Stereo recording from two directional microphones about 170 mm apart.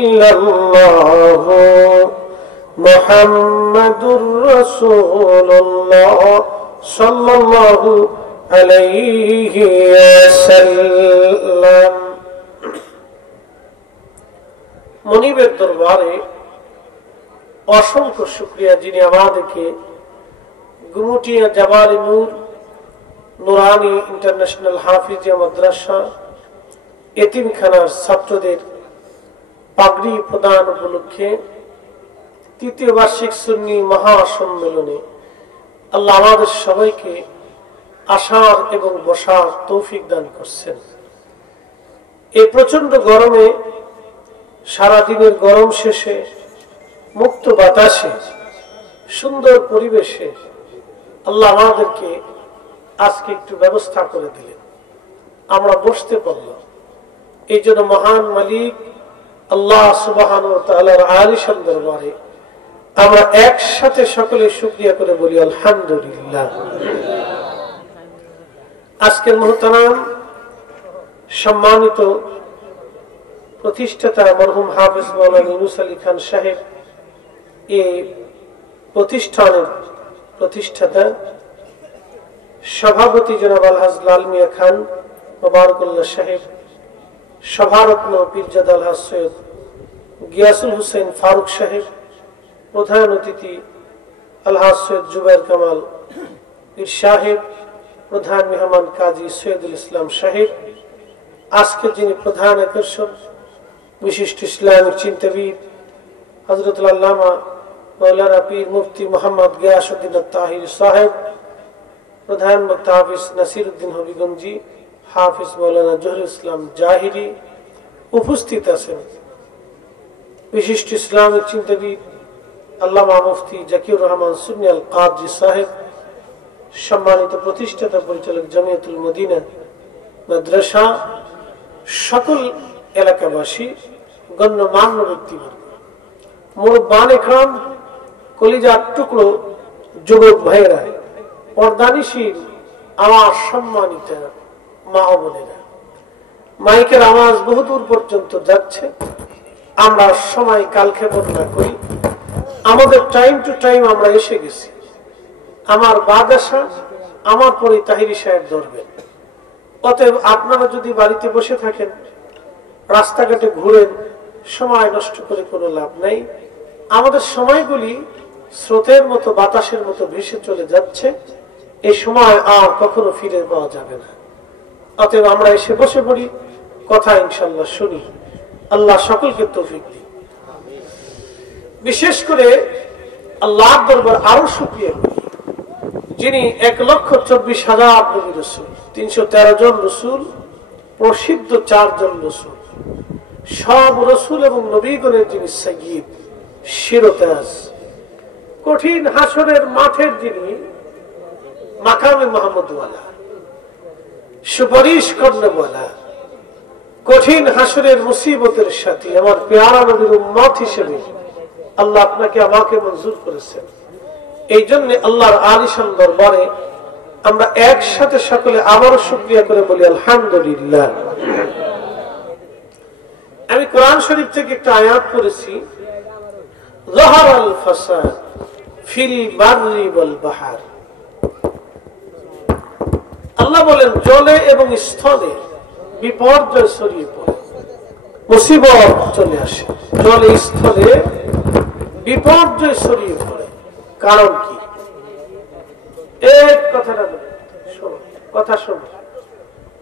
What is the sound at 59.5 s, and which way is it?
A man's voice, 10° right (ahead or behind).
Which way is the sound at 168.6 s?
30° left (ahead or behind).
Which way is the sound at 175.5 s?
10° right (ahead or behind).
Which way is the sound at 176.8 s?
30° left (ahead or behind).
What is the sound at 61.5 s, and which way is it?
A man's voice, 30° left (ahead or behind).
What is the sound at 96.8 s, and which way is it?
A man's voice, 30° left (ahead or behind).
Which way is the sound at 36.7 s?
30° left (ahead or behind).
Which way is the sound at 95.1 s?
30° left (ahead or behind).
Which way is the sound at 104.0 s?
30° left (ahead or behind).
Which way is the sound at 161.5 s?
30° left (ahead or behind).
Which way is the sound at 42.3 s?
30° left (ahead or behind).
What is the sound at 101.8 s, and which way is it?
A man's voice, 30° left (ahead or behind).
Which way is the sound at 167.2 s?
10° right (ahead or behind).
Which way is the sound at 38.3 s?
30° left (ahead or behind).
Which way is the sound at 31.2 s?
30° left (ahead or behind).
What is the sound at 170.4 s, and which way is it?
A man's voice, 30° left (ahead or behind).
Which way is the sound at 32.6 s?
30° left (ahead or behind).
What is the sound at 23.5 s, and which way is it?
A man's voice, 30° left (ahead or behind).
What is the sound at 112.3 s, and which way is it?
A man's voice, 30° left (ahead or behind).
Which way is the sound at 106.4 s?
30° left (ahead or behind).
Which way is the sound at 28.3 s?
30° left (ahead or behind).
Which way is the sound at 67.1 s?
30° right (ahead or behind).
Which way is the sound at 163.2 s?
30° left (ahead or behind).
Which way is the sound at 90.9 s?
30° left (ahead or behind).